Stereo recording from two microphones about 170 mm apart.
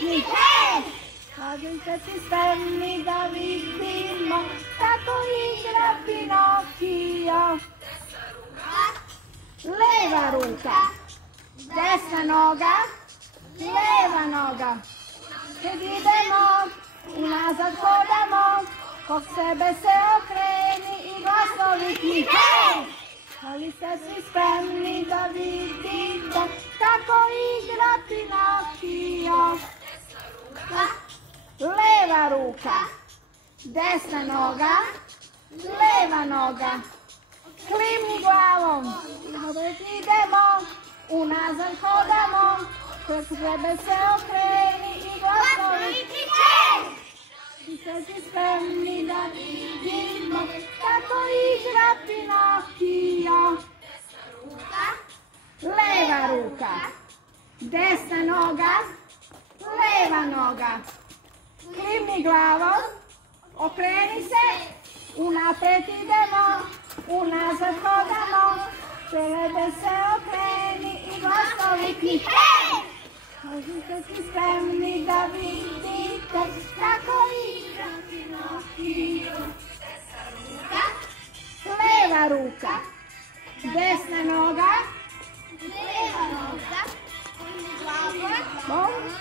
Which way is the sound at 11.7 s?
20° right (ahead or behind).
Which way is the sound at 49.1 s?
25° right (ahead or behind).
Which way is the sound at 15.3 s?
20° right (ahead or behind).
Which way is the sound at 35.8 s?
25° right (ahead or behind).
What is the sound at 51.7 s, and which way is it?
Child singing, 30° right (ahead or behind).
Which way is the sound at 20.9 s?
20° right (ahead or behind).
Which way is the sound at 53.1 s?
25° right (ahead or behind).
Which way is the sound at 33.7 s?
25° right (ahead or behind).